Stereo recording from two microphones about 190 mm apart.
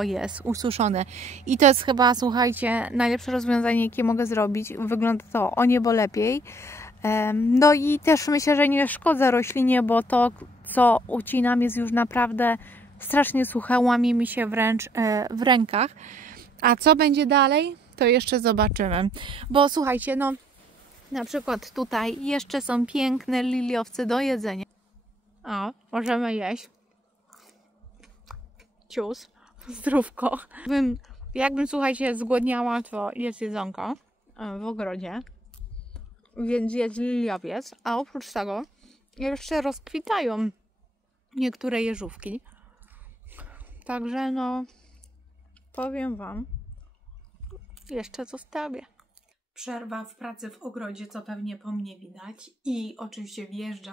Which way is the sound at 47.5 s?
Centre (ahead or behind).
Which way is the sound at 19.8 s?
10° right (ahead or behind).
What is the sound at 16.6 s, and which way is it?
A woman's voice, 55° right (ahead or behind).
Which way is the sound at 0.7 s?
35° right (ahead or behind).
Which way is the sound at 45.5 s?
5° left (ahead or behind).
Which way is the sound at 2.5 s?
10° right (ahead or behind).